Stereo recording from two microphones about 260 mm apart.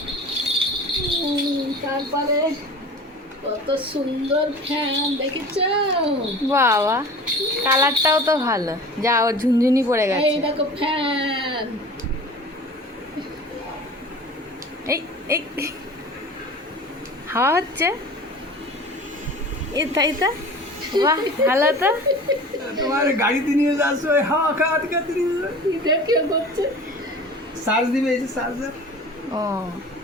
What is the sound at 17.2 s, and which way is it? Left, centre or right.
A woman's voice, centre.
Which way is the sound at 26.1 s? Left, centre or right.
Centre.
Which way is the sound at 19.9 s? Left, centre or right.
Centre.